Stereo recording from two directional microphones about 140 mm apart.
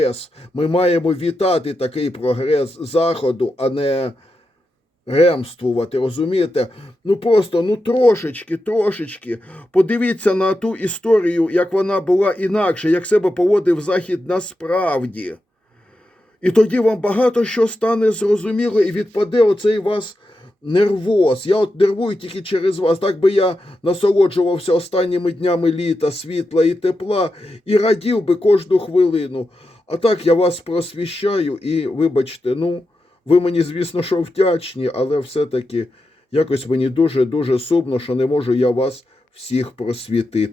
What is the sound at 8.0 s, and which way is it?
Speech, 15° left (ahead or behind).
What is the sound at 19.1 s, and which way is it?
Speech, 35° left (ahead or behind).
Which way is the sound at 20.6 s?
40° left (ahead or behind).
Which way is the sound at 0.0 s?
45° left (ahead or behind).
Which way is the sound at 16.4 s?
10° left (ahead or behind).